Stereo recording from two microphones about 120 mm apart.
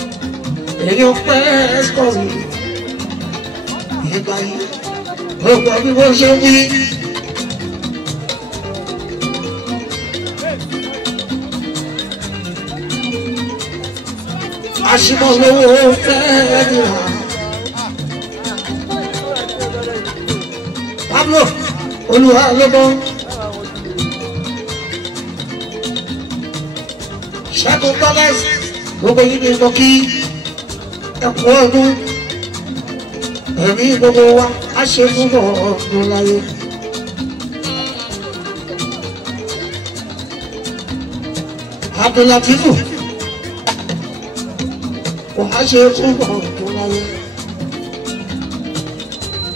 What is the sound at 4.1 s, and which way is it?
Speech, 30° left (ahead or behind).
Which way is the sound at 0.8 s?
30° left (ahead or behind).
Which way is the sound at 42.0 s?
30° left (ahead or behind).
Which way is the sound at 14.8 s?
30° left (ahead or behind).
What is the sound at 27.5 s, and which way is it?
A man's voice, 30° left (ahead or behind).